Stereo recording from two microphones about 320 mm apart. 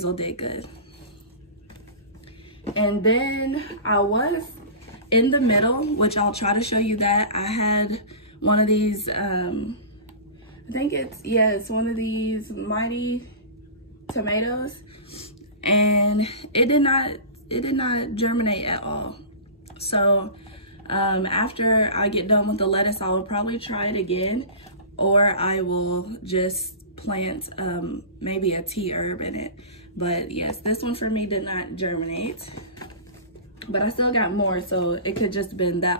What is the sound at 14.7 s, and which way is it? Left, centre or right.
Writing, centre.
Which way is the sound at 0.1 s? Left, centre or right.
Centre.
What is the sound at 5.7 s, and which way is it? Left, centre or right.
A woman's voice, centre.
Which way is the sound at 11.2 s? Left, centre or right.
Left.